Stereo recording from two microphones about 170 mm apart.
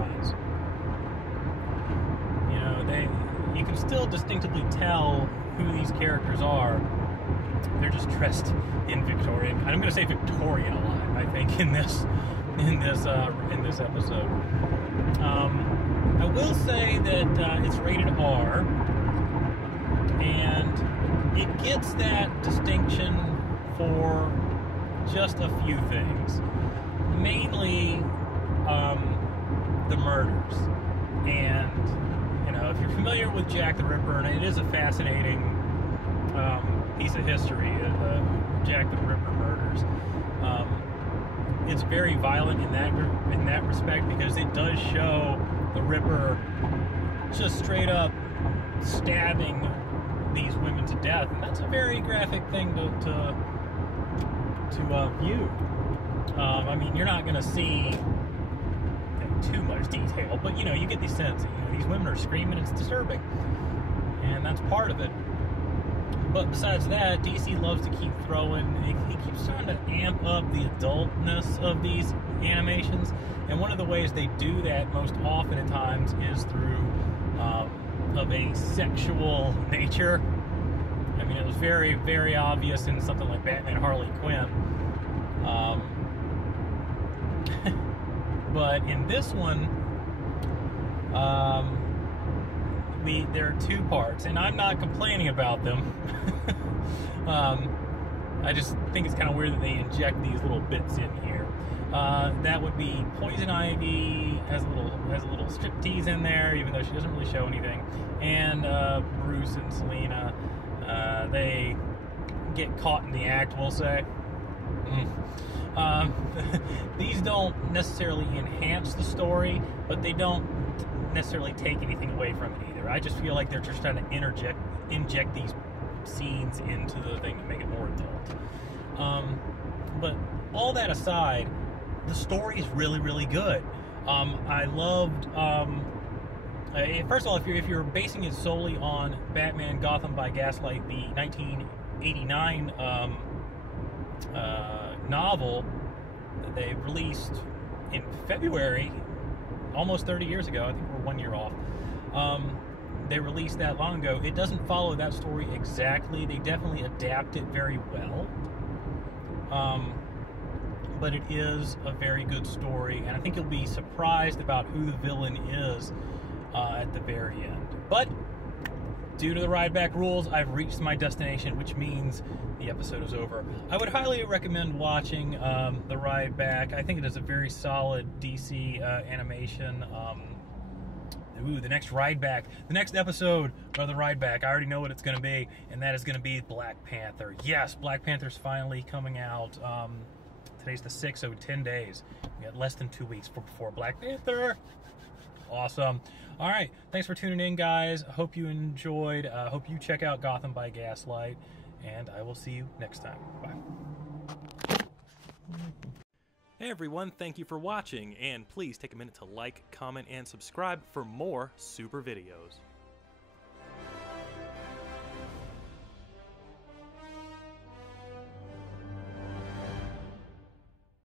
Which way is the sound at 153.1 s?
20° right (ahead or behind).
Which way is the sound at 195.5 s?
15° right (ahead or behind).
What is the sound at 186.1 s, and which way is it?
Speech, 15° right (ahead or behind).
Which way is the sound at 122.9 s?
20° right (ahead or behind).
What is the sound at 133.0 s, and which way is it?
Speech, 20° right (ahead or behind).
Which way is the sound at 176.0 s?
20° right (ahead or behind).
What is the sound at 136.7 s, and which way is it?
Speech, 25° right (ahead or behind).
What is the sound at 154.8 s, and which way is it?
Vehicle, 20° right (ahead or behind).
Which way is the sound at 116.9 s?
25° right (ahead or behind).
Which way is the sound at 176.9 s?
15° right (ahead or behind).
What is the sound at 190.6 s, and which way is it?
Speech, 20° right (ahead or behind).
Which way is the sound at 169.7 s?
20° right (ahead or behind).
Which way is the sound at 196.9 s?
15° right (ahead or behind).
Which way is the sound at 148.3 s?
20° right (ahead or behind).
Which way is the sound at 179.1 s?
20° right (ahead or behind).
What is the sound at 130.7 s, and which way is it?
Speech, 20° right (ahead or behind).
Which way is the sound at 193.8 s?
15° right (ahead or behind).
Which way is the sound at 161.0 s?
20° right (ahead or behind).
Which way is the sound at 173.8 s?
20° right (ahead or behind).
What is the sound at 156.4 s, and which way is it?
Speech, 20° right (ahead or behind).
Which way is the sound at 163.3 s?
20° right (ahead or behind).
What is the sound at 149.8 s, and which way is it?
Speech, 20° right (ahead or behind).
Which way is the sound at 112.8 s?
20° right (ahead or behind).